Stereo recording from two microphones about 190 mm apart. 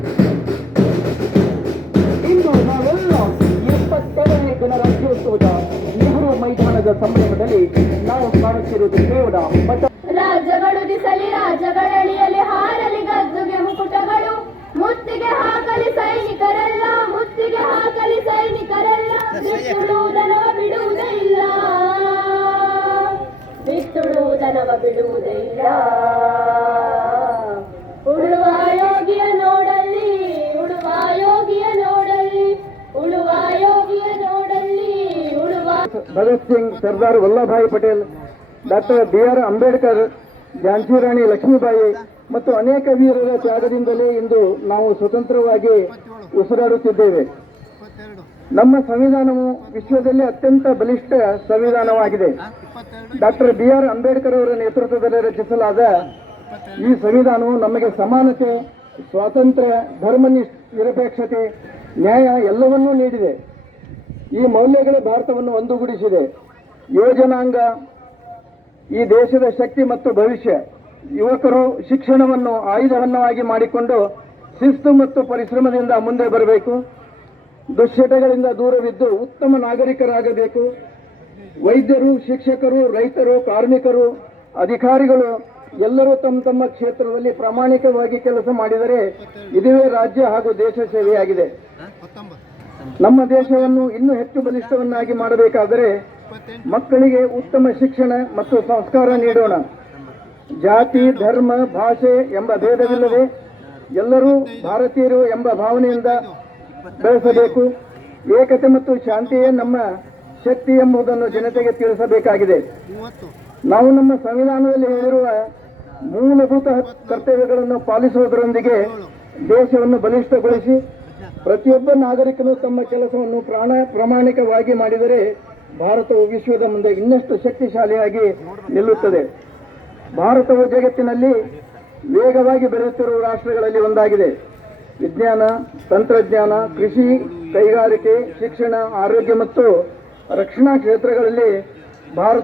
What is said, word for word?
ಗಣರಾಜ್ಯೋತ್ಸವದ ನೆಹರು ಮೈದಾನದ ಸಂಭ್ರಮದಲ್ಲಿ ನಾವು ಕಾಣುತ್ತಿರುವುದು ಕೇವಲ ಮತ. ರಾಜ್ಯಗಳು ದಿಸಲಿ ರಾಜ್ಯಗಳಳಿಯಲಿ ಹಾರಲಿ ಗದ್ದುಗೆ ಮುಕುಟಗಳು, ಮುತ್ತಿಗೆ ಹಾಕಲಿ ಸೈನಿಕರೆಲ್ಲ, ಮುತ್ತಿಗೆ ಹಾಕಲಿ ಸೈನಿಕರೆಲ್ಲ, ಬಿತ್ತುಡುವುದನವ ಬಿಡುವುದೇ ಇಲ್ಲ, ಬಿತ್ತುಡುವುದನವ ಬಿಡುವುದೇ ಇಲ್ಲ. ಉಳುವ ಯೋಗಿಯ ನೋಡಲ್ಲಿ, ಉಳುವ ಯೋಗಿಯ ನೋಡಲ್ಲಿ, ಉಳುವ ಯೋಗಿಯ ನೋಡಲ್ಲಿ, ಉಳುವ. Bhagat Singh, Sardar Vallabhbhai Patel, doctor B R Ambedkar, Jhansi Rani Lakshmibai ಮತ್ತು ಅನೇಕ ವೀರರ ತ್ಯಾಗದಿಂದಲೇ ಇಂದು ನಾವು ಸ್ವತಂತ್ರವಾಗಿ ಉಸಿರಾಡುತ್ತಿದ್ದೇವೆ. ನಮ್ಮ ಸಂವಿಧಾನವು ವಿಶ್ವದಲ್ಲಿ ಅತ್ಯಂತ ಬಲಿಷ್ಠ ಸಂವಿಧಾನವಾಗಿದೆ. ಡಾಕ್ಟರ್ ಬಿ ಆರ್ ಅಂಬೇಡ್ಕರ್ ಅವರ ನೇತೃತ್ವದಲ್ಲಿ ರಚಿಸಲಾದ ಈ ಸಂವಿಧಾನವು ನಮಗೆ ಸಮಾನತೆ, ಸ್ವಾತಂತ್ರ್ಯ, ಧರ್ಮ ನಿರಪೇಕ್ಷತೆ, ನ್ಯಾಯ ಎಲ್ಲವನ್ನೂ ನೀಡಿದೆ. ಈ ಮೌಲ್ಯಗಳೇ ಭಾರತವನ್ನು ಒಂದುಗೂಡಿಸಿದೆ. ಯೋಜನಾಂಗ ಈ ದೇಶದ ಶಕ್ತಿ ಮತ್ತು ಭವಿಷ್ಯ. ಯುವಕರು ಶಿಕ್ಷಣವನ್ನು ಆಯುಧವನ್ನಾಗಿ ಮಾಡಿಕೊಂಡು ಶಿಸ್ತು ಮತ್ತು ಪರಿಶ್ರಮದಿಂದ ಮುಂದೆ ಬರಬೇಕು. ದುಶ್ಚಟಗಳಿಂದ ದೂರವಿದ್ದು ಉತ್ತಮ ನಾಗರಿಕರಾಗಬೇಕು. ವೈದ್ಯರು, ಶಿಕ್ಷಕರು, ರೈತರು, ಕಾರ್ಮಿಕರು, ಅಧಿಕಾರಿಗಳು ಎಲ್ಲರೂ ತಮ್ಮ ತಮ್ಮ ಕ್ಷೇತ್ರದಲ್ಲಿ ಪ್ರಾಮಾಣಿಕವಾಗಿ ಕೆಲಸ ಮಾಡಿದರೆ ಇದುವೇ ರಾಜ್ಯ ಹಾಗೂ ದೇಶ ಸೇವೆಯಾಗಿದೆ. ನಮ್ಮ ದೇಶವನ್ನು ಇನ್ನೂ ಹೆಚ್ಚು ಬಲಿಷ್ಠವನ್ನಾಗಿ ಮಾಡಬೇಕಾದರೆ ಮಕ್ಕಳಿಗೆ ಉತ್ತಮ ಶಿಕ್ಷಣ ಮತ್ತು ಸಂಸ್ಕಾರ ನೀಡೋಣ. ಜಾತಿ, ಧರ್ಮ, ಭಾಷೆ ಎಂಬ ಭೇದವಿಲ್ಲದೆ ಎಲ್ಲರೂ ಭಾರತೀಯರು ಎಂಬ ಭಾವನೆಯಿಂದ ಬೆಳೆಸಬೇಕು. ಏಕತೆ ಮತ್ತು ಶಾಂತಿಯೇ ನಮ್ಮ ಶಕ್ತಿ ಎಂಬುದನ್ನು ಜನತೆಗೆ ತಿಳಿಸಬೇಕಾಗಿದೆ. ನಾವು ನಮ್ಮ ಸಂವಿಧಾನದಲ್ಲಿ ಹೇಳಿರುವ ಮೂಲಭೂತ ಕರ್ತವ್ಯಗಳನ್ನು ಪಾಲಿಸುವುದರೊಂದಿಗೆ ದೇಶವನ್ನು ಬಲಿಷ್ಠಗೊಳಿಸಿ ಪ್ರತಿಯೊಬ್ಬ ನಾಗರಿಕನು ತಮ್ಮ ಕೆಲಸವನ್ನು ಪ್ರಾಣ ಪ್ರಾಮಾಣಿಕವಾಗಿ ಮಾಡಿದರೆ ಭಾರತವು ವಿಶ್ವದ ಮುಂದೆ ಇನ್ನಷ್ಟು ಶಕ್ತಿಶಾಲಿಯಾಗಿ ನಿಲ್ಲುತ್ತದೆ. ಭಾರತವು ಜಗತ್ತಿನಲ್ಲಿ ವೇಗವಾಗಿ ಬೆಳೆಯುತ್ತಿರುವ ರಾಷ್ಟ್ರಗಳಲ್ಲಿ ಒಂದಾಗಿದೆ. ವಿಜ್ಞಾನ, ತಂತ್ರಜ್ಞಾನ, ಕೃಷಿ, ಕೈಗಾರಿಕೆ, ಶಿಕ್ಷಣ, ಆರೋಗ್ಯ ಮತ್ತು ರಕ್ಷಣಾ ಕ್ಷೇತ್ರಗಳಲ್ಲಿ ಭಾರತ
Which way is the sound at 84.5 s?
Centre (ahead or behind).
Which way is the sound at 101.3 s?
5° right (ahead or behind).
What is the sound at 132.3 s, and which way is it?
A man's voice, 15° right (ahead or behind).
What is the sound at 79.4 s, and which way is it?
A man's voice, 40° left (ahead or behind).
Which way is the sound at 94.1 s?
15° right (ahead or behind).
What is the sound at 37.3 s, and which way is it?
A man's voice, 5° right (ahead or behind).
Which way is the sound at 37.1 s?
5° left (ahead or behind).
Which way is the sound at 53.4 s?
5° right (ahead or behind).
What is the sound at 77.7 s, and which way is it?
A man's voice, 10° left (ahead or behind).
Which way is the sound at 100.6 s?
5° left (ahead or behind).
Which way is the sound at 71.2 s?
5° right (ahead or behind).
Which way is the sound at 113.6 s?
5° left (ahead or behind).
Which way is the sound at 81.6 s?
50° left (ahead or behind).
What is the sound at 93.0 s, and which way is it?
A man's voice, centre (ahead or behind).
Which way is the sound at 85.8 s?
30° right (ahead or behind).